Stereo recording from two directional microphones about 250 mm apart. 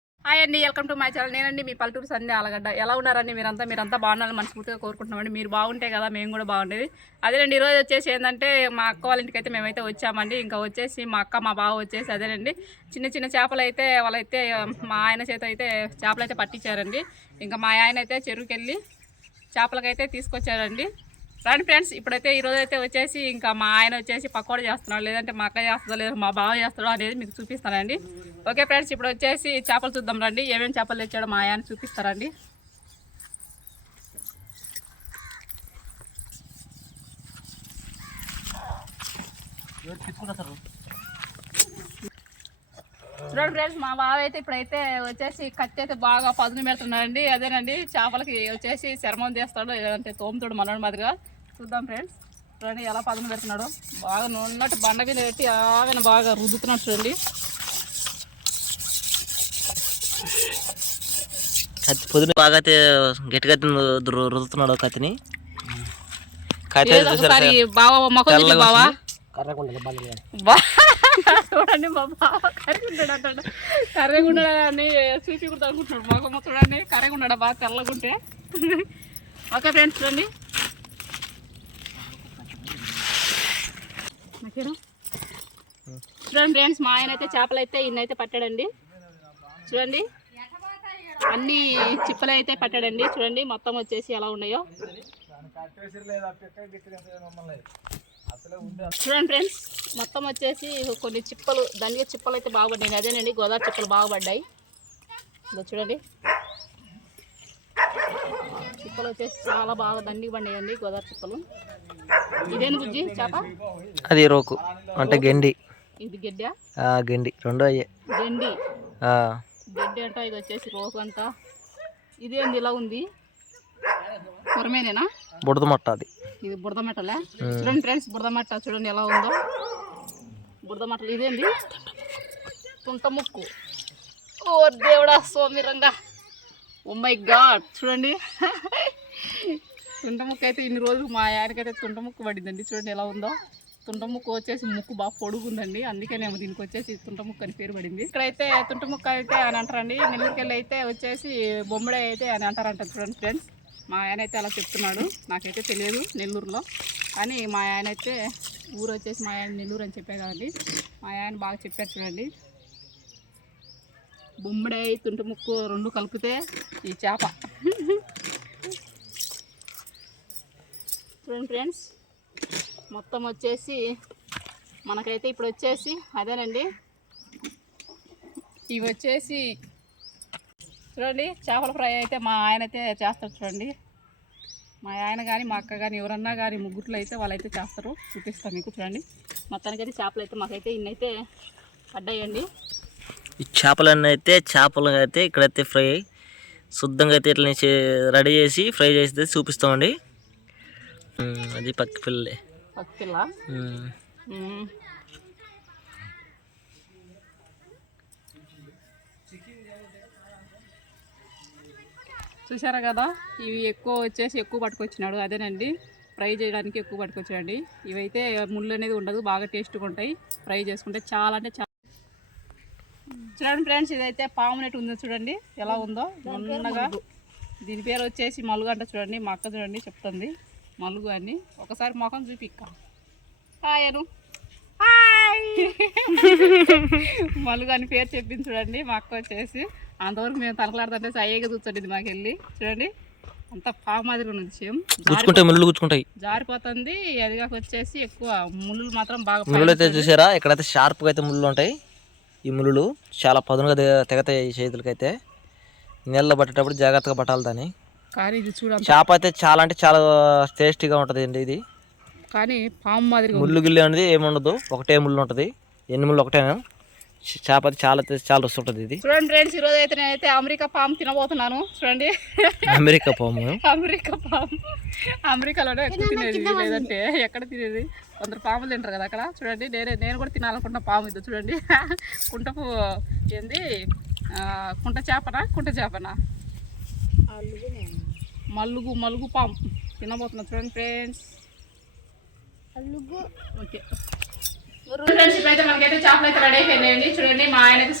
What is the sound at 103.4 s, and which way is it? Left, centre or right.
Speech, centre.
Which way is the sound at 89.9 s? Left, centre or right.
Right.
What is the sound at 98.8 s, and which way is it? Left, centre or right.
Speech, right.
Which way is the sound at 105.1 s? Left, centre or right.
Right.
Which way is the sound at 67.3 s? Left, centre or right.
Right.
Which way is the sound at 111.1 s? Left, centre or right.
Right.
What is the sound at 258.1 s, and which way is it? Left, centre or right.
Speech, right.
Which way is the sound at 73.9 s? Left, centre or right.
Centre.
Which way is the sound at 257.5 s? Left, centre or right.
Centre.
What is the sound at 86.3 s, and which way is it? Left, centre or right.
Speech, centre.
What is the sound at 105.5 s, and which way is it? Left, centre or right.
Speech, centre.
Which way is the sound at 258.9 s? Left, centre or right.
Centre.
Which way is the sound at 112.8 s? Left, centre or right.
Right.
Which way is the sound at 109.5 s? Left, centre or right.
Right.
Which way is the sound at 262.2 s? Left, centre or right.
Right.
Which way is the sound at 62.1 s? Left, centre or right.
Centre.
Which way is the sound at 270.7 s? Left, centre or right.
Centre.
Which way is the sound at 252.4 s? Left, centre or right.
Centre.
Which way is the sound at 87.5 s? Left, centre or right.
Right.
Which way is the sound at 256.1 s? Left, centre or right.
Centre.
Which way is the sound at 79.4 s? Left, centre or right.
Centre.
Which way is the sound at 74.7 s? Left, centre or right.
Centre.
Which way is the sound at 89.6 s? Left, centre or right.
Centre.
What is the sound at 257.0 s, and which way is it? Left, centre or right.
Speech, left.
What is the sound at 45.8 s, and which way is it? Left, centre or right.
Speech, centre.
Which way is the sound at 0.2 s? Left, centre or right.
Centre.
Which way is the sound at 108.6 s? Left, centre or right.
Right.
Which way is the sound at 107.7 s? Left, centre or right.
Centre.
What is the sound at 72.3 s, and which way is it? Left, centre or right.
Speech, right.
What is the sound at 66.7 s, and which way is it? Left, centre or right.
Speech, centre.